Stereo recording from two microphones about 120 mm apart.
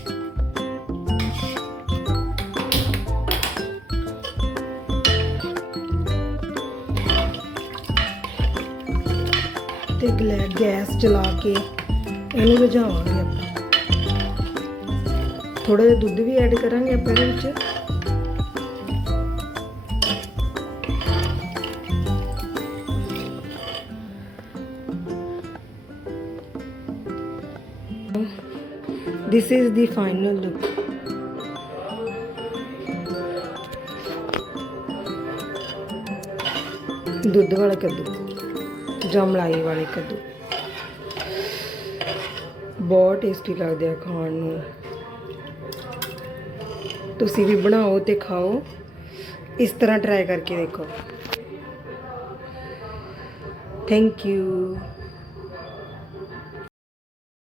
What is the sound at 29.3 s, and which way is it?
Speech, centre (ahead or behind).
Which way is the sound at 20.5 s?
Centre (ahead or behind).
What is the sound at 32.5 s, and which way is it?
Music, centre (ahead or behind).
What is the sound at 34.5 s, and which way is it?
Music, centre (ahead or behind).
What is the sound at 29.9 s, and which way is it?
A woman's voice, 35° right (ahead or behind).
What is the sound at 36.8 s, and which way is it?
Speech, centre (ahead or behind).